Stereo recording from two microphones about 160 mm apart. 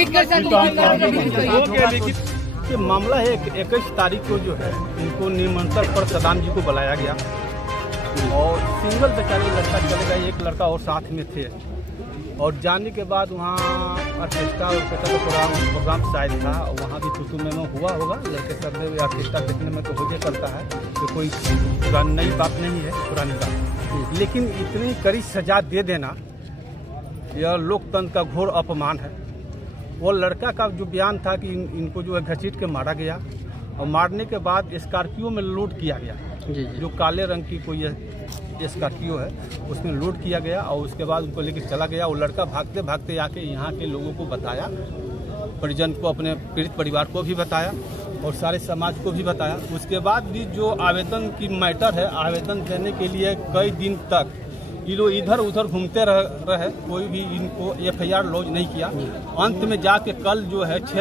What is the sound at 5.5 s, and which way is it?
Speech, centre (ahead or behind).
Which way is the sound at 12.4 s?
20° right (ahead or behind).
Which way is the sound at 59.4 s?
10° right (ahead or behind).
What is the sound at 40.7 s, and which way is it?
Speech, 10° right (ahead or behind).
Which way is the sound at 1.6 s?
85° right.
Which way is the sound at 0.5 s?
15° left (ahead or behind).